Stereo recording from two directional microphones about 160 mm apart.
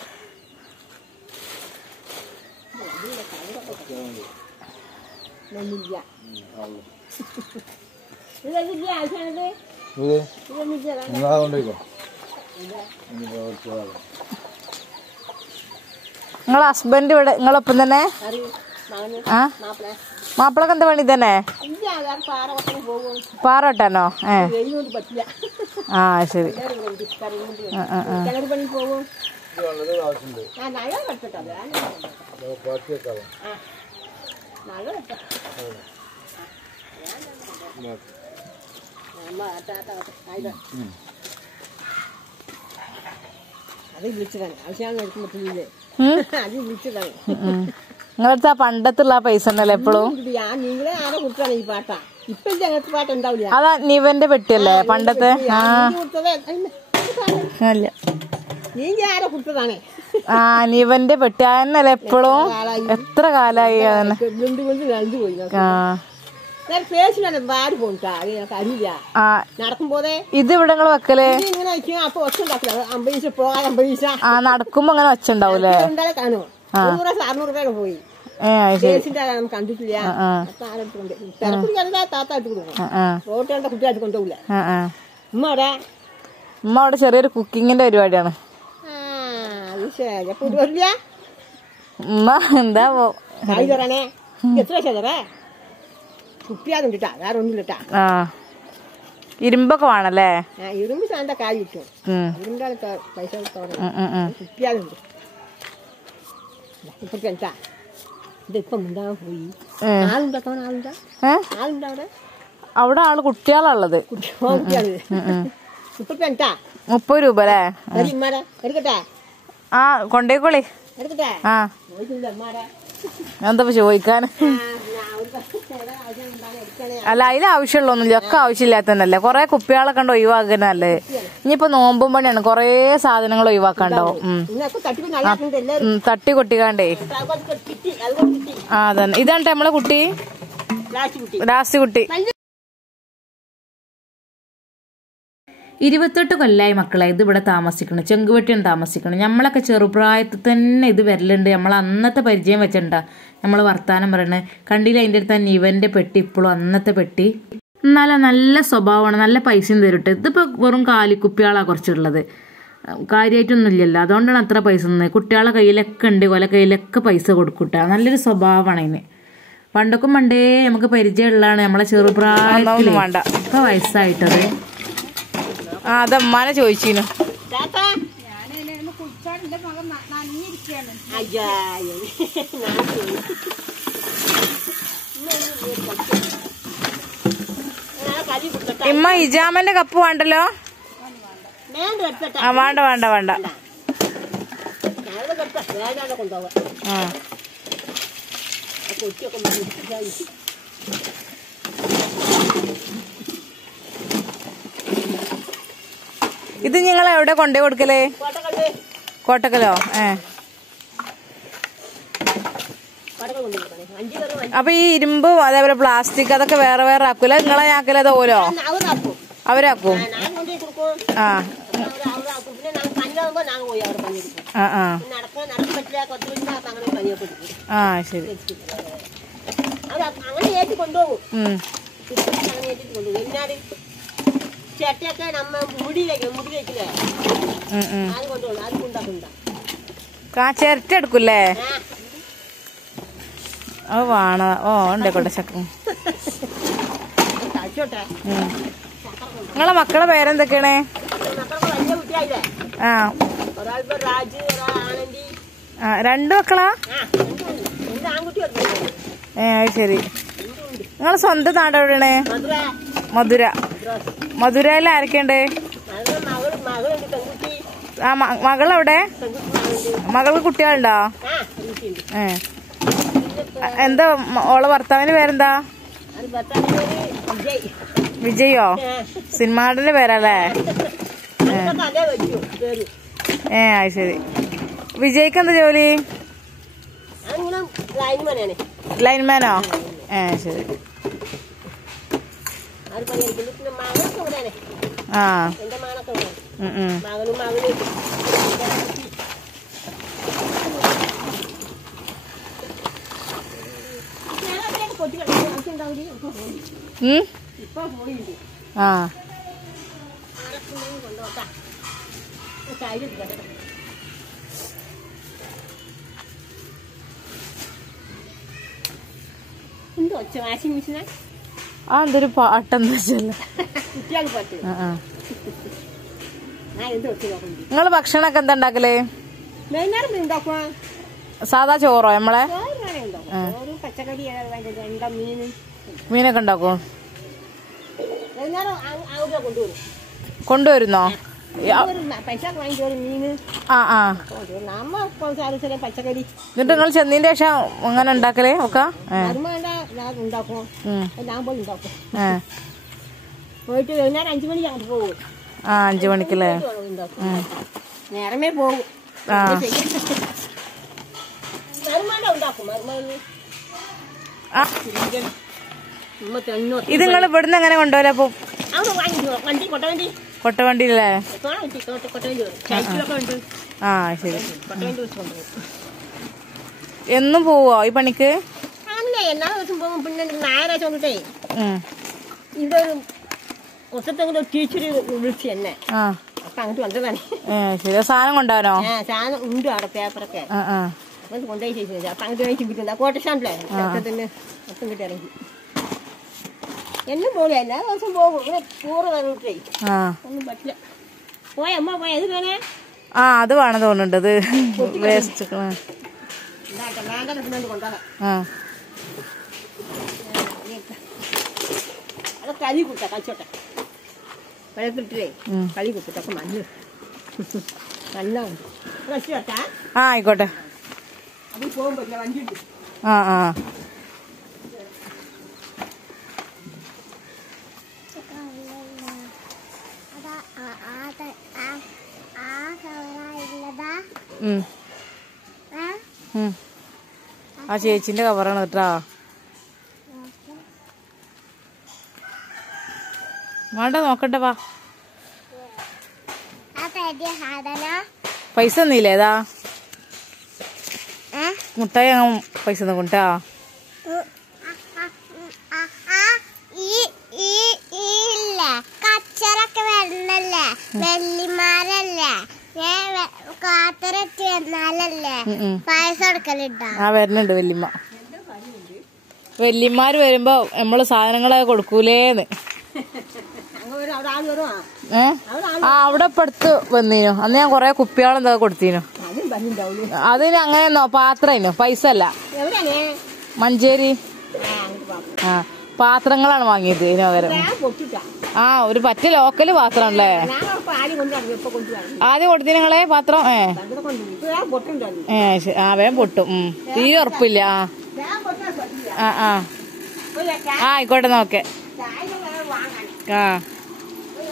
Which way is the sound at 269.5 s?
20° right (ahead or behind).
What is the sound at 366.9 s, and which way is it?
A man's voice, 10° right (ahead or behind).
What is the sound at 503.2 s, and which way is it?
Speech, 5° right (ahead or behind).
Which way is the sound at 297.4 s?
5° right (ahead or behind).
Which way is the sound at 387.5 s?
25° right (ahead or behind).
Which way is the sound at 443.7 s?
5° right (ahead or behind).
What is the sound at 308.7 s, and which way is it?
Speech, 25° right (ahead or behind).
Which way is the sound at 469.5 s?
35° right (ahead or behind).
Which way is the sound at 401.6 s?
5° left (ahead or behind).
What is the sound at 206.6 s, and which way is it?
Speech, 20° right (ahead or behind).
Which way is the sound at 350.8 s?
25° right (ahead or behind).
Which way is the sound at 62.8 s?
25° right (ahead or behind).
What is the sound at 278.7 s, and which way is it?
Speech, centre (ahead or behind).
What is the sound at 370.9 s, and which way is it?
Speech, 25° right (ahead or behind).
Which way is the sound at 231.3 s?
20° right (ahead or behind).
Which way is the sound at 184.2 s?
25° right (ahead or behind).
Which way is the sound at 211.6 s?
10° right (ahead or behind).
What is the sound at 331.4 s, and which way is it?
A woman's voice, 30° right (ahead or behind).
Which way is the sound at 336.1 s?
30° right (ahead or behind).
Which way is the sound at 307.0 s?
35° right (ahead or behind).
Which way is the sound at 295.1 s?
15° right (ahead or behind).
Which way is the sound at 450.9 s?
10° right (ahead or behind).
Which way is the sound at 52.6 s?
5° left (ahead or behind).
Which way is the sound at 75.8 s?
10° right (ahead or behind).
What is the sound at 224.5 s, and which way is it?
Speech, 20° right (ahead or behind).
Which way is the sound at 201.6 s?
25° right (ahead or behind).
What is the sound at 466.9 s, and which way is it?
Speech, 20° right (ahead or behind).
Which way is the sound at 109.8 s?
25° right (ahead or behind).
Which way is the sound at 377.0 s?
25° right (ahead or behind).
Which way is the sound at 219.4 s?
25° right (ahead or behind).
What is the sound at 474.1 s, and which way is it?
Speech, 10° left (ahead or behind).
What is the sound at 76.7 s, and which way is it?
Speech, 25° right (ahead or behind).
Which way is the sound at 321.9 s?
35° right (ahead or behind).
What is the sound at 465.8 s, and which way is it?
A child's voice, centre (ahead or behind).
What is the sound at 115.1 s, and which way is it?
Speech, 25° right (ahead or behind).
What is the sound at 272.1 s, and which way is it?
Speech, 15° right (ahead or behind).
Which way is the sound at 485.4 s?
30° right (ahead or behind).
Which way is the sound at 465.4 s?
25° right (ahead or behind).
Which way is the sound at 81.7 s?
Centre (ahead or behind).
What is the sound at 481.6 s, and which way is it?
Speech, 30° right (ahead or behind).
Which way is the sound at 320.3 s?
5° left (ahead or behind).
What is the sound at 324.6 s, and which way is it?
Speech, 20° right (ahead or behind).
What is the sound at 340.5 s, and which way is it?
Speech, 30° right (ahead or behind).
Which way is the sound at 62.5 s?
Centre (ahead or behind).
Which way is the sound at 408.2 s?
25° right (ahead or behind).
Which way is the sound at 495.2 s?
45° right (ahead or behind).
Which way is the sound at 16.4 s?
15° right (ahead or behind).